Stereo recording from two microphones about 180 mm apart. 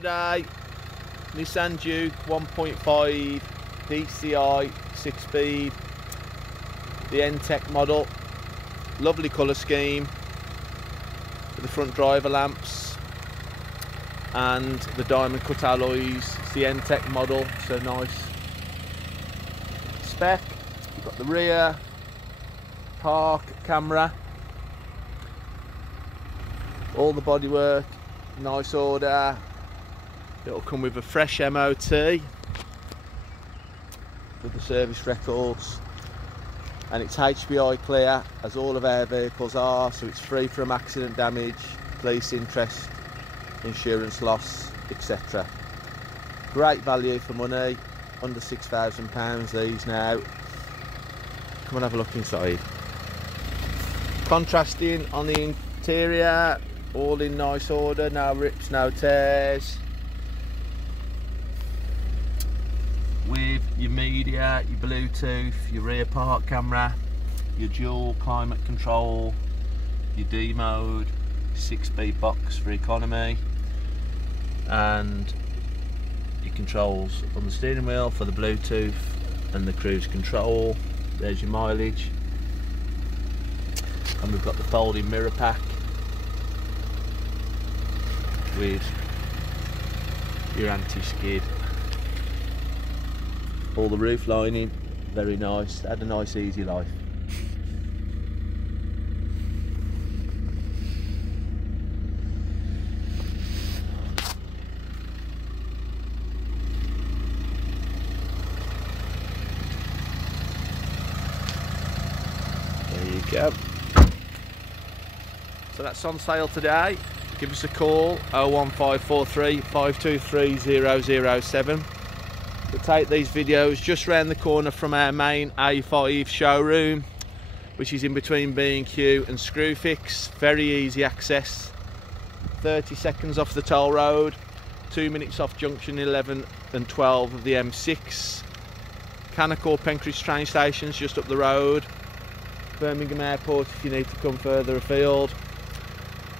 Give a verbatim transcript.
Today, Nissan Juke one point five D C I six speed, the N-Tech model, lovely colour scheme with the front driver lamps and the diamond cut alloys. It's the N-Tech model, so nice spec. You've got the rear park camera, all the bodywork, nice order. It'll come with a fresh M O T with the service records, and it's H P I clear, as all of our vehicles are, so it's free from accident damage, police interest, insurance loss, et cetera. Great value for money, under six thousand pounds these now. Come and have a look inside. Contrasting on the interior, all in nice order, no rips, no tears. With your media, your Bluetooth, your rear park camera, your dual climate control, your D mode, six speed box for economy, and your controls on the steering wheel for the Bluetooth and the cruise control. There's your mileage, and we've got the folding mirror pack with your anti-skid. All the roof lining, very nice. Had a nice easy life. There you go. So that's on sale today. Give us a call, oh one five four three, five two three, zero zero seven. We'll take these videos just round the corner from our main A five showroom, which is in between B and Q and Screwfix. Very easy access, thirty seconds off the toll road, two minutes off junction eleven and twelve of the M six. Canaccord Penkridge train stations just up the road. Birmingham Airport if you need to come further afield.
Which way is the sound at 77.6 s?
5° right (ahead or behind).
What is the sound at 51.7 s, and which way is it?
Speech, 15° left (ahead or behind).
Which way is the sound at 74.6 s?
5° right (ahead or behind).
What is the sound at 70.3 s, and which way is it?
Speech, centre (ahead or behind).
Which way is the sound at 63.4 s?
15° right (ahead or behind).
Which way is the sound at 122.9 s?
10° right (ahead or behind).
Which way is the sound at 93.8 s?
20° left (ahead or behind).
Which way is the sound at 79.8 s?
10° left (ahead or behind).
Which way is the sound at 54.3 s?
15° left (ahead or behind).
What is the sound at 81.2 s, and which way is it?
Speech, centre (ahead or behind).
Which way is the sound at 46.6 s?
15° left (ahead or behind).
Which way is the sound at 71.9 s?
5° right (ahead or behind).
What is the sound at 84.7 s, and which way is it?
Speech, 10° right (ahead or behind).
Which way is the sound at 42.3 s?
15° left (ahead or behind).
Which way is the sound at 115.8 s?
Centre (ahead or behind).